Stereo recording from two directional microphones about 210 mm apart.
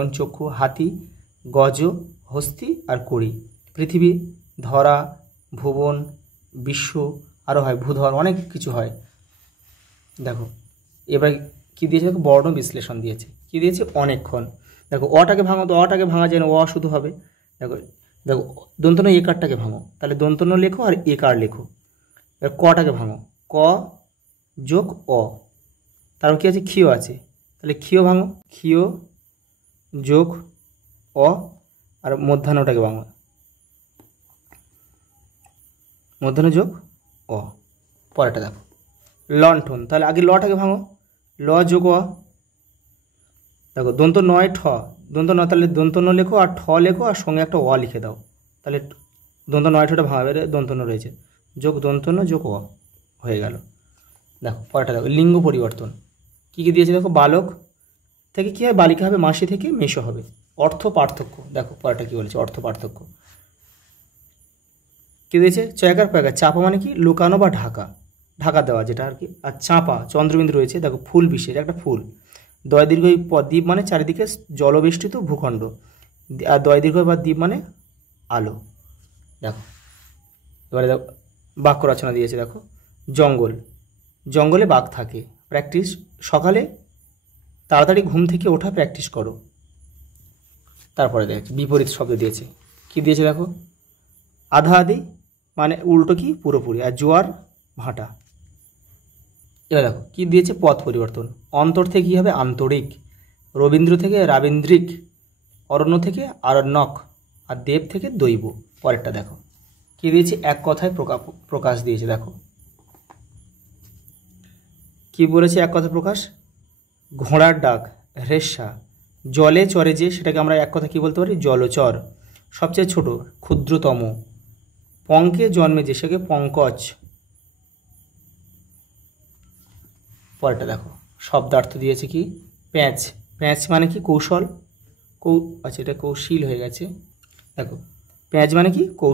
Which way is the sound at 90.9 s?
25° right (ahead or behind).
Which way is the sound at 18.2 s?
40° right (ahead or behind).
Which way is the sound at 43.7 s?
40° right (ahead or behind).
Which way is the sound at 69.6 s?
45° right (ahead or behind).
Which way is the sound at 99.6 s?
25° right (ahead or behind).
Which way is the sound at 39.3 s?
35° right (ahead or behind).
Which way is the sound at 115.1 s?
35° right (ahead or behind).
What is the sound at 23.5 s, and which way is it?
A man's voice, 40° right (ahead or behind).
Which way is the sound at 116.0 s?
35° right (ahead or behind).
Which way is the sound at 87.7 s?
35° right (ahead or behind).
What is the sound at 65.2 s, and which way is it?
A man's voice, 40° right (ahead or behind).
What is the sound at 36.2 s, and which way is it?
Speech, 35° right (ahead or behind).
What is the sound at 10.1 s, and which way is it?
Speech, 20° right (ahead or behind).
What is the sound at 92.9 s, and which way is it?
Speech, 25° right (ahead or behind).